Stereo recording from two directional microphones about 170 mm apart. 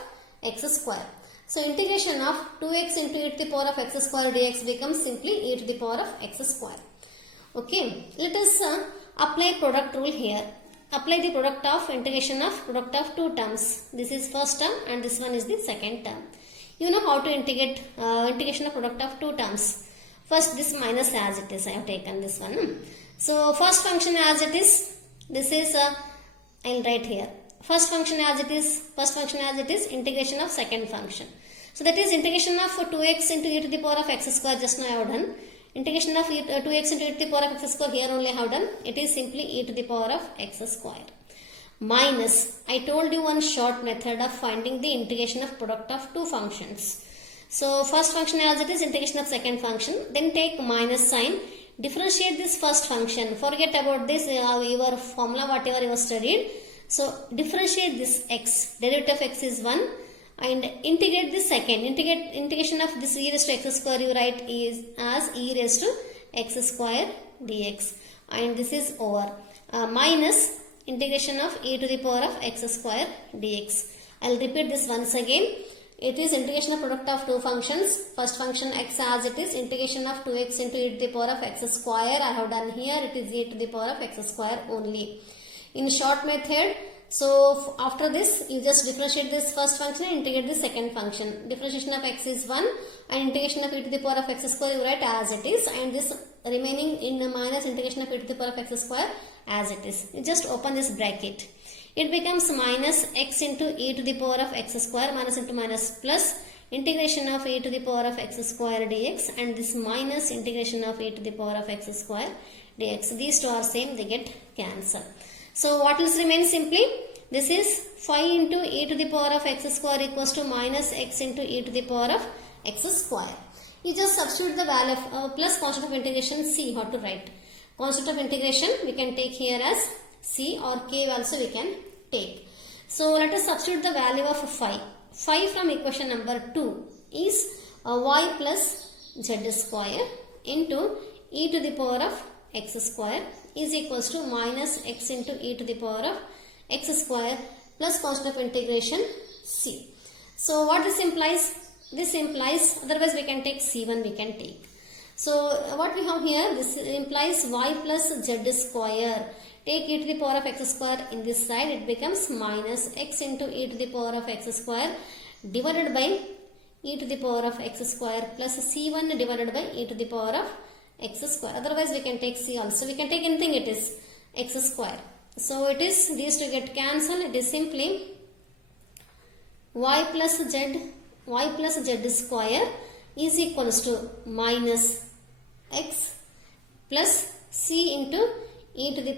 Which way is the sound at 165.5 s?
30° left (ahead or behind).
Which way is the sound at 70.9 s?
40° left (ahead or behind).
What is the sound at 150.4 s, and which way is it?
A woman's voice, 25° left (ahead or behind).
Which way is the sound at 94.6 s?
30° left (ahead or behind).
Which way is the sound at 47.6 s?
40° left (ahead or behind).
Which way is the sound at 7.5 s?
30° left (ahead or behind).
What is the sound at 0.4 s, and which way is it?
A woman's voice, 20° left (ahead or behind).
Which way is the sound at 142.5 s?
35° left (ahead or behind).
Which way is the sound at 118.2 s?
40° left (ahead or behind).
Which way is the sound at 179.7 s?
35° left (ahead or behind).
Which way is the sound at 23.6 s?
40° left (ahead or behind).